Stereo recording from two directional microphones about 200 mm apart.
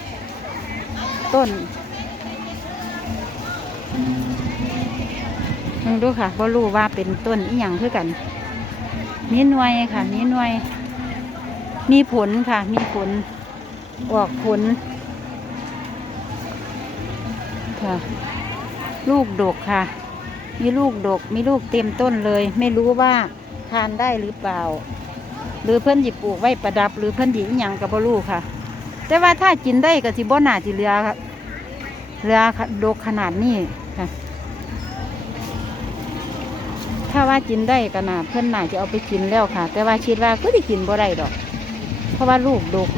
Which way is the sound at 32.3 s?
Centre (ahead or behind).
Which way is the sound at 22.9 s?
25° left (ahead or behind).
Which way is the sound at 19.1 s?
Centre (ahead or behind).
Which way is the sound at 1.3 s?
15° left (ahead or behind).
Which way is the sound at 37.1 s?
5° left (ahead or behind).